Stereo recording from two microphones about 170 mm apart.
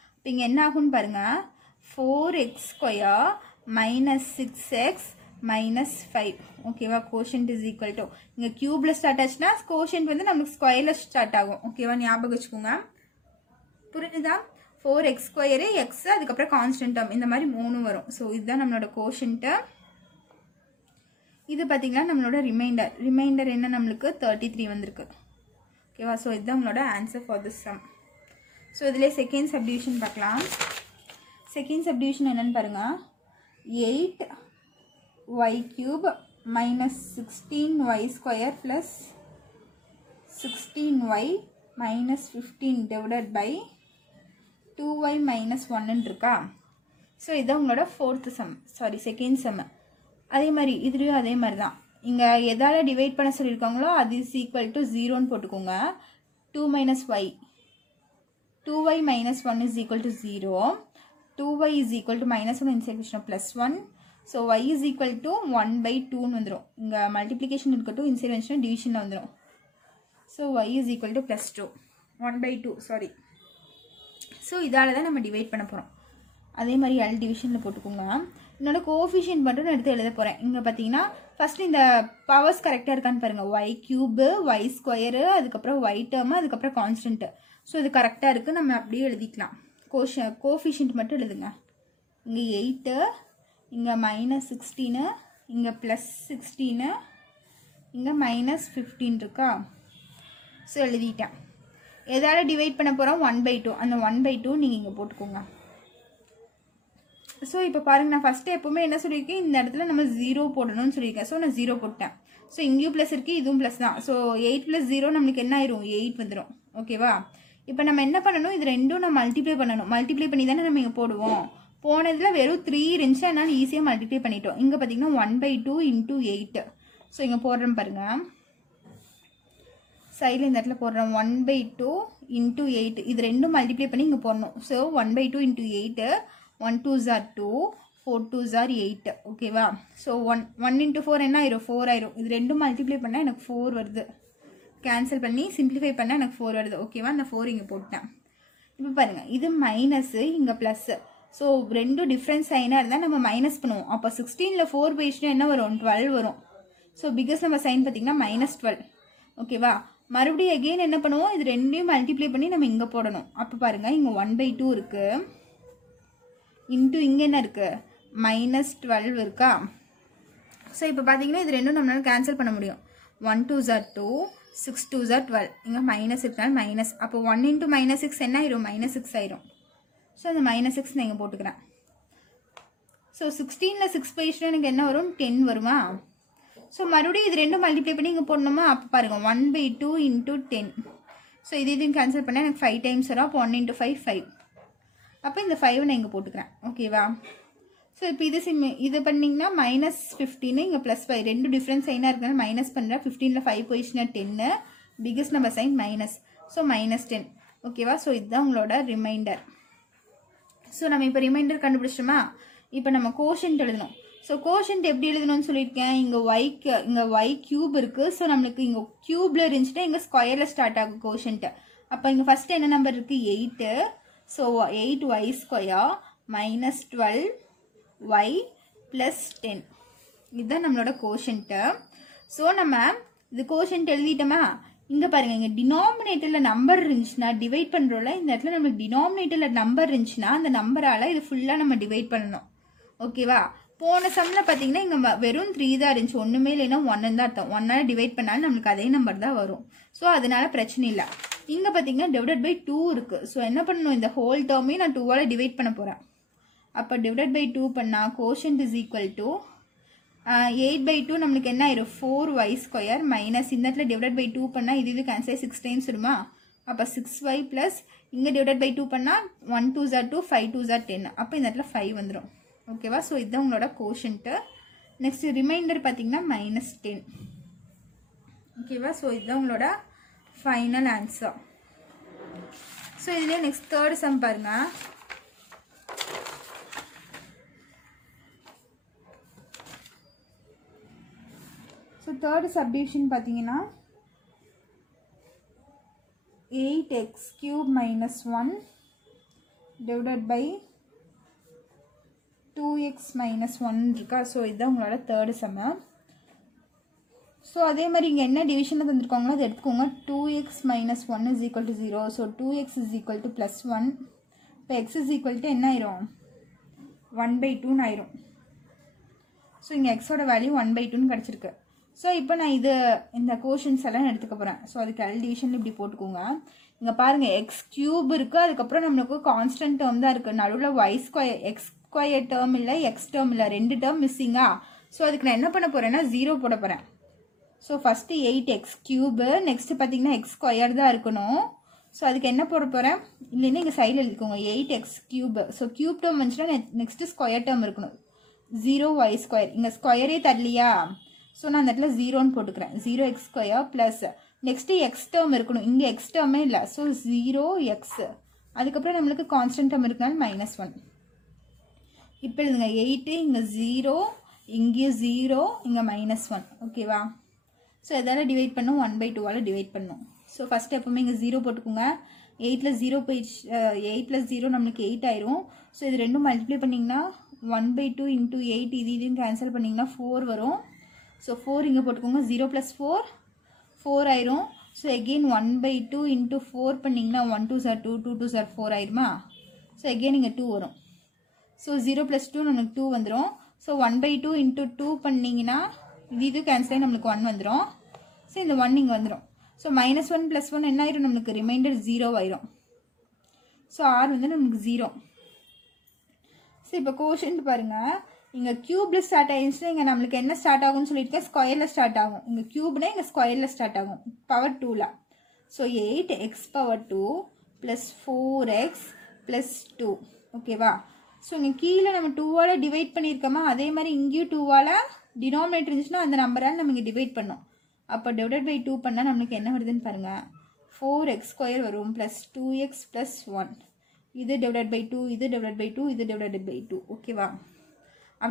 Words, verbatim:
இப்போ இங்கே என்ன ஆகும்னு பாருங்கள், four X square minus six X minus five. ஓகேவா, கோஷன்ட் இஸ் ஈக்குவல் டு இங்கே கியூப்ல ஸ்டார்ட் ஆச்சுன்னா கோஷன்ட் வந்து நமக்கு ஸ்கொயர்ல ஸ்டார்ட் ஆகும். ஓகேவா, ஞாபகம் வச்சுக்கோங்க. புரிஞ்சுதா? ஃபோர் எக்ஸ் ஸ்கொயரு எக்ஸ் அதுக்கப்புறம் கான்ஸ்டன்ட் டேர்ம் இந்த மாதிரி மூணு வரும். ஸோ இதுதான் நம்மளோட கோஷன்ட்டு. இது பார்த்தீங்கன்னா நம்மளோட ரிமைண்டர். ரிமைண்டர் என்ன நம்மளுக்கு தேர்ட்டி த்ரீ வந்திருக்கு. ஓகேவா, ஸோ இதுதான் நம்மளோட answer for this some. So இதில் செகண்ட் சப்டிவிஷன் பார்க்கலாம். செகண்ட் சப்டிவிஷன் என்னென்னு பாருங்கள், eight Y cube minus sixteen Y square plus sixteen Y minus fifteen divided by two Y minus ஒன்னு இருக்கா. ஸோ இதுதான் உங்களோட fourth some, sorry second sum. அதே மாதிரி இதுலேயும் அதே மாதிரி தான். இங்கே எதால் டிவைட் பண்ண சொல்லியிருக்காங்களோ அது இஸ் ஈக்குவல் டு ஜீரோன்னு போட்டுக்கோங்க. Two minus Y two Y minus one is equal to zero. Two Y is equal to minus one inside விஷயம் plus one. So Y is equal to one by டூன்னு வந்துடும். இங்கே multiplication இருக்கட்டும், inside வந்துச்சுன்னா டிவிஷனில் வந்துடும். So Y is equal to plus two one by two sorry. So இதால் தான் நம்ம டிவைட் பண்ண போகிறோம். அதே மாதிரி எல் டிவிஷனில் போட்டுக்கோங்க. என்னோட கோஎஃபிஷியன்ட் மட்டும் நான் எடுத்து எழுத போகிறேன். இங்கே பார்த்தீங்கன்னா ஃபஸ்ட்டு இந்த பவர்ஸ் கரெக்டாக இருக்கான்னு பாருங்கள். ஒய் க்யூபு, ஒய் ஸ்கொயரு, அதுக்கப்புறம் ஒய் டேர்மு, அதுக்கப்புறம் கான்ஸ்டன்ட்டு. ஸோ இது கரெக்டாக இருக்குது, நம்ம அப்படியே எழுதிக்கலாம். கோஷ கோஎஃபிஷியன்ட் மட்டும் எழுதுங்க. இங்கே எயிட்டு, இங்கே மைனஸ் சிக்ஸ்டீனு, இங்கே ப்ளஸ் சிக்ஸ்டீனு, இங்கே மைனஸ் ஃபிஃப்டீன் இருக்கா. ஸோ எழுதிட்டேன். எதால் டிவைட் பண்ண போகிறோம், ஒன் பை டூ. அந்த ஒன் பை டூ நீங்கள் இங்கே போட்டுக்கோங்க. ஸோ இப்போ பாருங்கள், நான் ஃபஸ்ட்டு எப்போவுமே என்ன சொல்லியிருக்கேன், இந்த இடத்துல நம்ம ஜீரோ போடணும்னு சொல்லியிருக்கேன். ஸோ நான் ஜீரோ போட்டேன். ஸோ இங்கேயும் ப்ளஸ் இருக்குது, இதுவும் ப்ளஸ் தான். ஸோ எயிட் ப்ளஸ் ஜீரோ நம்மளுக்கு என்ன ஆயிரும், எயிட் வந்துடும். ஓகேவா, இப்போ நம்ம என்ன பண்ணணும், இது ரெண்டும் நம்ம மல்டிப்ளை பண்ணணும். மல்டிப்ளை பண்ணி தானே நம்ம இங்கே போடுவோம். போனதில் வெறும் த்ரீ இருந்துச்சு, அதனால் ஈஸியாக மல்டிப்ளை பண்ணிட்டோம். இங்கே பார்த்தீங்கன்னா one by two into eight. So இங்கே போடுறோம் பாருங்கள், சைடில் இந்த இடத்துல போடுறோம். One by two into eight, இது ரெண்டும் மல்டிப்ளை பண்ணி இங்கே போடணும். So one by two into eight, one twos are two, four twos are eight. ஓகேவா, so one one into four என்ன ஆயிரும், ஃபோர் ஆயிரும். இது ரெண்டும் மல்டிப்ளை பண்ணால் எனக்கு ஃபோர் வருது. கேன்சல் பண்ணி சிம்பிளிஃபை பண்ணால் எனக்கு ஃபோர் வருது. ஓகேவா, அந்த ஃபோர் இங்கே போட்டேன். இப்போ பாருங்கள், இது மைனஸு, இங்கே ப்ளஸ்ஸு. ஸோ ரெண்டும் டிஃப்ரென்ஸ் சைனாக இருந்தால் நம்ம மைனஸ் பண்ணுவோம். அப்போ சிக்ஸ்டீனில் ஃபோர் போயிடுச்சுன்னா என்ன வரும், டுவெல் வரும். ஸோ பிகாஸ் நம்ம சைன் பார்த்திங்கன்னா மைனஸ் டுவெல். ஓகேவா, மறுபடியும் அகெயின் என்ன பண்ணுவோம், இது ரெண்டையும் மல்டிப்ளை பண்ணி நம்ம இங்கே போடணும். அப்போ பாருங்கள், இங்கே ஒன் பை டூ இருக்குது, இன்ட்டு இங்கே என்ன இருக்குது, மைனஸ் டுவெல் இருக்கா. ஸோ இப்போ பார்த்தீங்கன்னா இது ரெண்டும் நம்மளால் கேன்சல் பண்ண முடியும். One twos are two, six twos are twelve. இங்கே மைனஸ் இருக்கனால மைனஸ். அப்போ ஒன் இன்ட்டு மைனஸ் சிக்ஸ் என்ன ஆயிரும், மைனஸ் சிக்ஸ் ஆயிரும். ஸோ அந்த மைனஸ் சிக்ஸ் நான் இங்கே போட்டுக்கிறேன். ஸோ சிக்ஸ்டீனில் சிக்ஸ் போயிடுச்சுன்னா எனக்கு என்ன வரும், டென் வருமா. ஸோ மறுபடியும் இது ரெண்டும் மல்டிப்ளை பண்ணி இங்கே போடணுமா. அப்போ பாருங்கள், one by two into ten. So இது இதையும் கேன்சல் பண்ணால் எனக்கு ஃபைவ் டைம்ஸ் வரும். அப்போ ஒன் இன்ட்டு ஃபைவ் ஃபைவ். அப்போ இந்த ஃபைவ் நான் இங்கே போட்டுக்கிறேன். ஓகேவா, ஸோ இப்போ இது சிம் இது பண்ணிங்கன்னா மைனஸ் ஃபிஃப்டீனு, இங்கே ப்ளஸ் ஃபைவ், ரெண்டு டிஃப்ரென்ஸ் சைனாக இருக்கிறனால மைனஸ் பண்ணுறேன். ஃபிஃப்டீனில் ஃபைவ் போயிடுச்சுன்னா டென்னு, biggest number sign minus. So minus ten. ஓகேவா, ஸோ இதுதான் உங்களோட ரிமைண்டர். ஸோ நம்ம இப்போ ரிமைண்டர் கண்டுபிடிச்சோமா. இப்போ நம்ம கோஷன்ட் எழுதணும். ஸோ கோஷன்ட் எப்படி எழுதணும்னு சொல்லியிருக்கேன். இங்கே ஒய்க்கு இங்கே ஒய் க்யூப் இருக்குது. ஸோ நம்மளுக்கு இங்கே க்யூப்பில் இருந்துச்சுன்னா இங்கே ஸ்கொயரில் ஸ்டார்ட் ஆகும் கோஷன்ட்டு. அப்போ இங்கே ஃபஸ்ட்டு என்ன நம்பர் இருக்குது, eight. So eight Y square minus twelve Y plus ten. இதுதான் நம்மளோட கோஷன்ட்டு. ஸோ நம்ம இது கோஷன்ட் எழுதிட்டோமா? இங்கே பாருங்கள், இங்கே டினாமினேட்டரில் நம்பர் இருந்துச்சுன்னா டிவைட் பண்ணுறோம்ல, இந்த இடத்துல நம்மளுக்கு டினாமினேட்டரில் நம்பர் இருந்துச்சுன்னா அந்த நம்பரால் இது ஃபுல்லாக நம்ம டிவைட் பண்ணணும். ஓகேவா? போன சம்மில் பார்த்தீங்கன்னா இங்கே வெறும் த்ரீ தான் இருந்துச்சு, ஒன்றுமே இல்லைன்னா ஒன்னு தான் அர்த்தம். ஒன்னால் டிவைட் பண்ணாலும் நம்மளுக்கு அதே நம்பர் தான் வரும். ஸோ அதனால பிரச்சனை இல்லை. இங்கே பார்த்தீங்கன்னா டிவைடட் பை டூ இருக்குது. ஸோ என்ன பண்ணணும், இந்த ஹோல் டேர்மே நான் டூவால் டிவைட் பண்ண போகிறேன். அப்போ டிவைடட் பை டூ பண்ணால் quotient is equal to eight by two நம்மளுக்கு என்ன ஆயிரும், ஃபோர் ஒய் ஸ்கொயர் மைனஸ் இந்த இடத்துல டிவைட் பை டூ பண்ணால் இது இது கேன்சல் சிக்ஸ் டைம்ஸ் வருமா? அப்போ சிக்ஸ் ஒய் ப்ளஸ் இங்கே டிவைட் பை டூ பண்ணால் one two jar two, five two jar ten. அப்போ இந்த இடத்துல ஃபைவ் வந்துடும். ஓகேவா? ஸோ இதுதான் உங்களோட கோஷன்ட்டு. நெக்ஸ்ட் ரிமைண்டர் பார்த்தீங்கன்னா மைனஸ் டென். ஓகேவா? ஸோ இதுதான் உங்களோட ஃபைனல் ஆன்சர். ஸோ இதுலேயே நெக்ஸ்ட் தேர்ட் சம் பாருங்கள். ஸோ தேர்டு சப்டிவிஷன் பார்த்தீங்கன்னா eight X cube minus one divided by two X minus one இருக்கா? ஸோ இதுதான் உங்களோட தேர்டு சம்மு. ஸோ அதே மாதிரி இங்கே என்ன டிவிஷனில் தந்துருக்காங்களோ அதை எடுத்துக்கோங்க. Two X minus one is equal to zero. So two X is equal to plus one. இப்போ எக்ஸ் இஸ் ஈக்குவல் டு என்ன ஆயிரும், ஒன் பை டூன்னு ஆயிரும். ஸோ இங்கே எக்ஸோட வேல்யூ ஒன் பை டூன்னு கிடச்சிருக்கு. ஸோ இப்போ நான் இது இந்த கோஷன்ஸ் எல்லாம் எடுத்துக்க போகிறேன். ஸோ அதுக்கு எல் டிவிஷன் இப்படி போட்டுக்கோங்க. இங்கே பாருங்கள், எக்ஸ் கியூப் இருக்குது, அதுக்கப்புறம் நம்மளுக்கு கான்ஸ்டன்ட் டேர்ம் தான் இருக்குது. நடுவில் Y square X square term இல்லை, எக்ஸ் டேர்ம் இல்லை, ரெண்டு டேர்ம் மிஸ்ஸிங்கா. ஸோ அதுக்கு நான் என்ன பண்ண போகிறேன்னா ஜீரோ போட போகிறேன். So first eight X cube, next பார்த்தீங்கன்னா எக்ஸ் ஸ்கொயர் தான் இருக்கணும். ஸோ அதுக்கு என்ன போட போகிறேன், இல்லைன்னா இங்கே சைடில் எழுதிக்கோங்க eight X cube. So cube term வந்துச்சுன்னா நெக்ஸ்ட்டு ஸ்கொயர் டேர்ம் இருக்கணும். ஜீரோ ஒய் ஸ்கொயர், இங்கே ஸ்கொயரே தரலையா? ஸோ நான் அந்த இடத்துல ஜீரோன்னு போட்டுக்கிறேன். Zero X square plus next X term இருக்கணும். இங்கே எக்ஸ் டேர்மே இல்லை. ஸோ ஜீரோ எக்ஸ், அதுக்கப்புறம் நம்மளுக்கு கான்ஸ்டன்ட் டேர்ம் இருக்கனால மைனஸ் ஒன். இப்போ எழுதுங்க, எயிட்டு இங்கே ஜீரோ, இங்கேயும் ஜீரோ, இங்கே மைனஸ் ஒன். ஓகேவா? ஸோ எதால் டிவைட் பண்ணும், ஒன் பை டூவால் டிவைட் பண்ணும். ஸோ ஃபஸ்ட்டு எப்போவுமே இங்கே ஜீரோ போட்டுக்கோங்க. எயிட்டில் ஜீரோ போயிடுச்சு, எயிட் ப்ளஸ் ஜீரோ நம்மளுக்கு எயிட் ஆயிரும். ஸோ இது ரெண்டும் மல்டிப்ளை பண்ணிங்கன்னா one by two into eight, இது இதுன்னு கேன்சல் பண்ணிங்கன்னா ஃபோர் வரும். ஸோ ஃபோர் இங்கே போட்டுக்கோங்க. ஜீரோ ப்ளஸ் ஃபோர் ஃபோர் ஆயிரும். So again one by two into four பண்ணிங்கன்னா one two sir two, two two sir four ஆயிருமா? ஸோ எகெயின் இங்கே டூ வரும். ஸோ ஜீரோ ப்ளஸ் டூ நம்மளுக்கு டூ வந்துடும். So one by two into two பண்ணிங்கன்னா இது இது கேன்சல் ஆகி நம்மளுக்கு ஒன் வந்துடும். ஸோ இந்த ஒன் இங்கே வந்துடும். So minus one plus one என்ன ஆயிரும், நம்மளுக்கு ரிமைண்டர் ஜீரோ ஆயிரும். ஸோ ஆர் வந்து நம்மளுக்கு ஜீரோ. ஸோ இப்போ கோஷன்ட் பாருங்கள், இங்கே க்யூப்பில் ஸ்டார்ட் ஆகிடுச்சுன்னா இங்கே நம்மளுக்கு என்ன ஸ்டார்ட் ஆகும்னு சொல்லியிருக்கேன், ஸ்கொயரில் ஸ்டார்ட் ஆகும். இங்கே க்யூப்னா இங்கே ஸ்கொயரில் ஸ்டார்ட் ஆகும், பவர் டூவில். So eight X power two plus four X plus two. ஓகேவா? ஸோ இங்கே கீழே நம்ம டூவால் டிவைட் பண்ணியிருக்கோமா, அதே மாதிரி இங்கேயும் டூவால் டினாமினேட்டர் இருந்துச்சுன்னா அந்த நம்பரால் நம்ம இங்கே டிவைட் பண்ணோம். அப்போ டிவைடட் பை டூ பண்ணால் நம்மளுக்கு என்ன வருதுன்னு பாருங்கள், ஃபோர் எக்ஸ் ஸ்கொயர் வரும் plus two X plus one. இது டிவைடட் பை டூ, இது டிவைடட் பை டூ, இது டிவைடட் பை டூ. ஓகேவா?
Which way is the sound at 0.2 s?
45° left (ahead or behind).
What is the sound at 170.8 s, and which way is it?
A woman's voice, 65° left (ahead or behind).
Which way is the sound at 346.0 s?
30° left (ahead or behind).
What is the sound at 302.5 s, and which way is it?
A woman's voice, 25° left (ahead or behind).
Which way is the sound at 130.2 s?
45° left (ahead or behind).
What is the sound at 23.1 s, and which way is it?
A woman's voice, 50° left (ahead or behind).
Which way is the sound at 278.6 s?
60° left (ahead or behind).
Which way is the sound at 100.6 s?
50° left (ahead or behind).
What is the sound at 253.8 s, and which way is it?
A woman's voice, 40° left (ahead or behind).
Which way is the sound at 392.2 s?
35° left (ahead or behind).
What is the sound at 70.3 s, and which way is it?
A woman's voice, 35° left (ahead or behind).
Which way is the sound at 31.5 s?
40° left (ahead or behind).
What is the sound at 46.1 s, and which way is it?
A woman's voice, 40° left (ahead or behind).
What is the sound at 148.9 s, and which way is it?
A woman's voice, 40° left (ahead or behind).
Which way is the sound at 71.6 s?
85° left.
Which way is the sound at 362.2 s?
40° left (ahead or behind).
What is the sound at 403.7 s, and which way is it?
A woman's voice, 35° left (ahead or behind).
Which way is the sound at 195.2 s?
45° left (ahead or behind).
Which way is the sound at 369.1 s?
35° left (ahead or behind).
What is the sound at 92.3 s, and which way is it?
A woman's voice, 40° left (ahead or behind).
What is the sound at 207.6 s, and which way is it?
A woman's voice, 50° left (ahead or behind).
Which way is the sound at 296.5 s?
30° left (ahead or behind).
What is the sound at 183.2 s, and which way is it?
A woman's voice, 45° left (ahead or behind).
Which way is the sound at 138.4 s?
45° left (ahead or behind).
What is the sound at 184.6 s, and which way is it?
A woman's voice, 45° left (ahead or behind).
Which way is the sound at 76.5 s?
35° left (ahead or behind).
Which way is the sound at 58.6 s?
35° left (ahead or behind).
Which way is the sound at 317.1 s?
40° left (ahead or behind).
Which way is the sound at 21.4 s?
50° left (ahead or behind).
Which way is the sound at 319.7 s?
35° left (ahead or behind).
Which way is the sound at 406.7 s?
35° left (ahead or behind).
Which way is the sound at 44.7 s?
25° left (ahead or behind).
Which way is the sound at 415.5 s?
35° left (ahead or behind).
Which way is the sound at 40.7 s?
30° left (ahead or behind).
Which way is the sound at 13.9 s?
60° left (ahead or behind).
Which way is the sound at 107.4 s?
45° left (ahead or behind).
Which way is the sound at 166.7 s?
40° left (ahead or behind).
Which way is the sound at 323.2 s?
35° left (ahead or behind).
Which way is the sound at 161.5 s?
40° left (ahead or behind).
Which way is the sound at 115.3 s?
45° left (ahead or behind).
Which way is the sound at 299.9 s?
30° left (ahead or behind).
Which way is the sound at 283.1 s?
65° left (ahead or behind).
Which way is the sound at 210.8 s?
50° left (ahead or behind).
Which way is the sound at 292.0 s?
25° left (ahead or behind).